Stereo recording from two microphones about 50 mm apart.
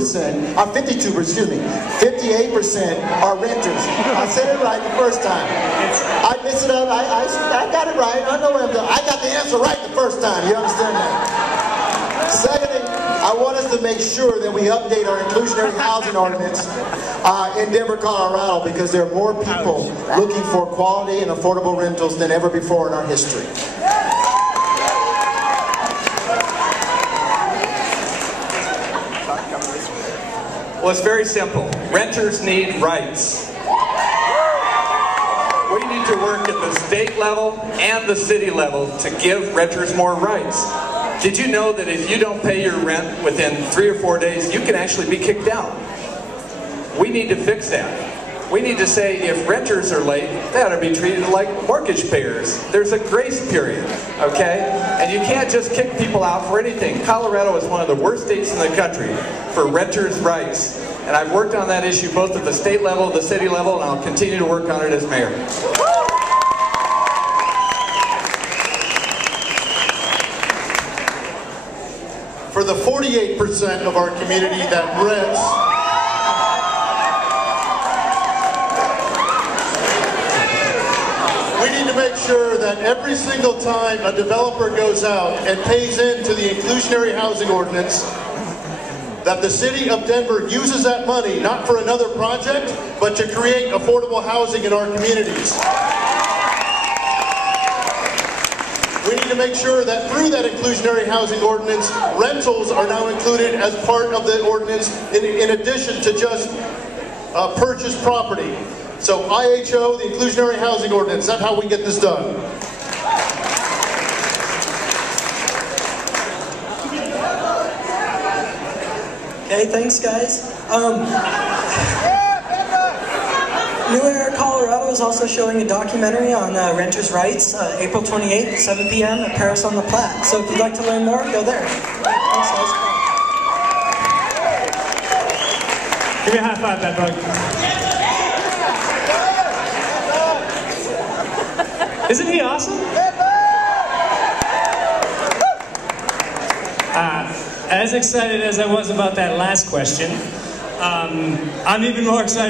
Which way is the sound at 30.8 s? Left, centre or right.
Centre.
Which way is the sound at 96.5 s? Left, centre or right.
Left.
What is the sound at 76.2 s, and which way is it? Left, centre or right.
Crowd, centre.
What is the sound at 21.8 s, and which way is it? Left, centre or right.
A man's voice, centre.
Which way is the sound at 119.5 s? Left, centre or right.
Right.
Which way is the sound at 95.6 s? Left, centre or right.
Centre.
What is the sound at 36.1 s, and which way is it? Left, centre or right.
A man's voice, centre.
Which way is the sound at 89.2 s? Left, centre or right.
Centre.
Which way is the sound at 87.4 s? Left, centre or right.
Centre.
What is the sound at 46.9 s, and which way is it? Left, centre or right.
A man's voice, centre.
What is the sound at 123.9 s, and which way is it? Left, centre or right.
A man's voice, centre.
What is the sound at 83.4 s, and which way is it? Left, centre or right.
A man's voice, right.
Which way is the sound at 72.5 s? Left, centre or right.
Centre.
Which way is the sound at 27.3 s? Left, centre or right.
Left.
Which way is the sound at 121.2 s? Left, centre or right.
Centre.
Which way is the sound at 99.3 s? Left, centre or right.
Centre.